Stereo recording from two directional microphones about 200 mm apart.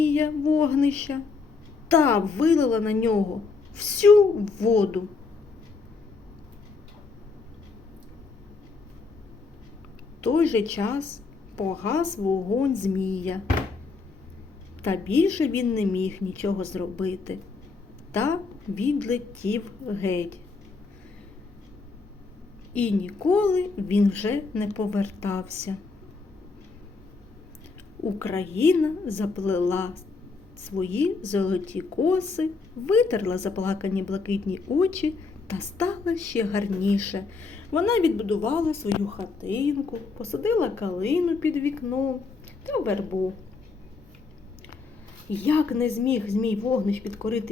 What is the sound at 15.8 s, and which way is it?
A woman's voice, 10° left (ahead or behind).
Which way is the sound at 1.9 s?
10° left (ahead or behind).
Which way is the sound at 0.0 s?
10° left (ahead or behind).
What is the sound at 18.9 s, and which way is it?
A woman's voice, 10° left (ahead or behind).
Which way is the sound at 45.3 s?
10° left (ahead or behind).